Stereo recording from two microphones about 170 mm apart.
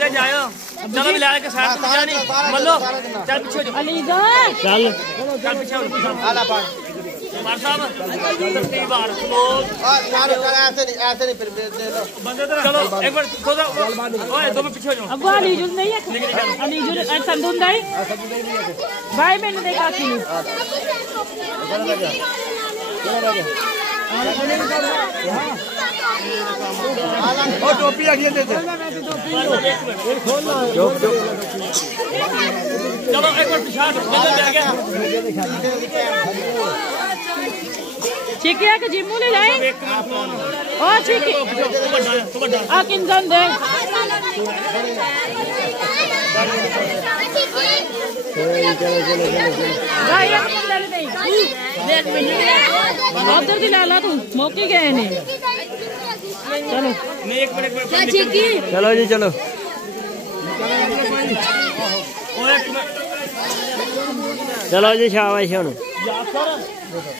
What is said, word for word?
जाओ चलो मिला के साथ जानी मल्लो चल पीछे जो अलीजा चल चल पीछे आला पार मार साहब तीन बार क्लोज चलो चल ऐसे नहीं ऐसे नहीं फिर दे लो बंदे चलो एक बार थोड़ा ओए दो में पीछे जो अब अलीजा नहीं है अलीजा संदून दाई भाई मैंने देखा कि और टोपी आगे दे दे चलो एक बार पीछे चिकिया के जिम्मू ले जाए ओ चिकी आ किंजन दे भाई अंदर नहीं देख मिनट उधर दिला ला तू मौके गए ने चलो मैं एक मिनट चिकी चलो जी चलो चलो जी शाबाश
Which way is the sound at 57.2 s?
45° right (ahead or behind).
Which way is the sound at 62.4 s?
25° right (ahead or behind).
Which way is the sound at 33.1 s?
25° right (ahead or behind).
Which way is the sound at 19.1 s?
20° left (ahead or behind).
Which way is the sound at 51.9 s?
55° right (ahead or behind).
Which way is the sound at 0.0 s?
10° left (ahead or behind).